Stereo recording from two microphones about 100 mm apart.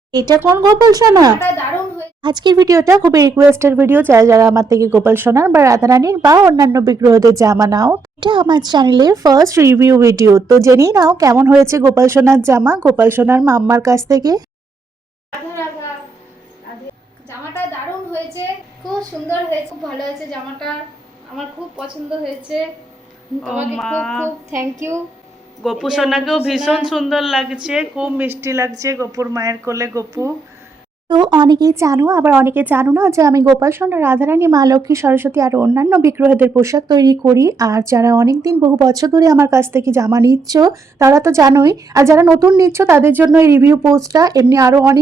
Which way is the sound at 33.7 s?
20° right (ahead or behind).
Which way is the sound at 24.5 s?
30° right (ahead or behind).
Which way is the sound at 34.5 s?
35° right (ahead or behind).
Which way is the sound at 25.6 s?
5° right (ahead or behind).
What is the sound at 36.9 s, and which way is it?
Speech, 45° right (ahead or behind).